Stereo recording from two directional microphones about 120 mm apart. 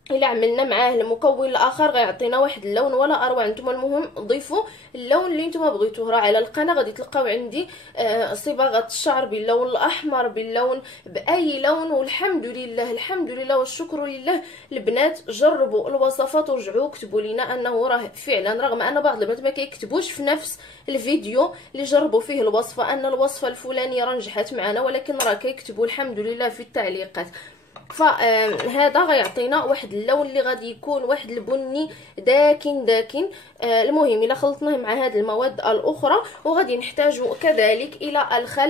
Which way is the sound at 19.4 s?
45° left (ahead or behind).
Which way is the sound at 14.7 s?
55° left (ahead or behind).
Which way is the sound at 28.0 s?
45° left (ahead or behind).